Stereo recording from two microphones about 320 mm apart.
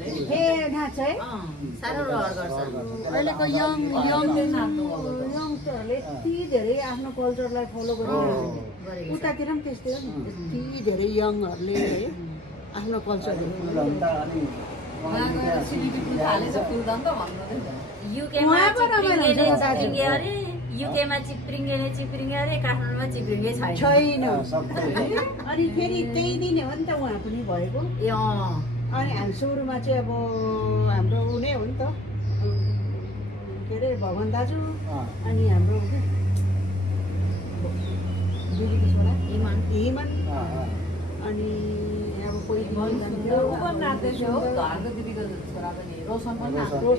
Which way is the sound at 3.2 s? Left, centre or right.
Centre.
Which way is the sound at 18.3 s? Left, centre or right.
Centre.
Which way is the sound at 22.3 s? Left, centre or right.
Centre.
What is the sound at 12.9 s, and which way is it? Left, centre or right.
A woman's voice, centre.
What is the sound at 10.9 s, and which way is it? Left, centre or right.
A woman's voice, centre.